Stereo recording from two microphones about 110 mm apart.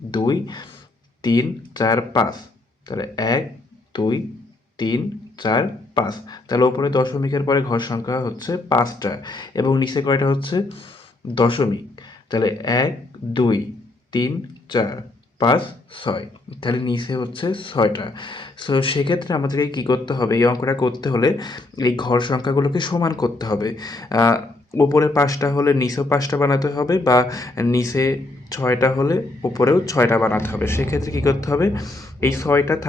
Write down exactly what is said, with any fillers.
দুই তিন চার পাঁচ, তাহলে এক দুই তিন চার পাঁচ। তাহলে উপরে দশমিকের পরে ঘর সংখ্যা হচ্ছে পাঁচটা এবং নিচে কয়টা হচ্ছে দশমিক। তাহলে এক দুই তিন চার পাঁচ ছয়, তাহলে নিচে হচ্ছে ছয়টা। সো সেক্ষেত্রে আমাদেরকে কী করতে হবে, এই অঙ্কটা করতে হলে এই ঘর সংখ্যাগুলোকে সমান করতে হবে। উপরে পাঁচটা হলে নিচেও পাঁচটা বানাতে হবে, বা নিচে ছয়টা হলে উপরেও ছয়টা বানাতে হবে। সেক্ষেত্রে কী করতে হবে, এই ছয়টা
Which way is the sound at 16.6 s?
50° left (ahead or behind).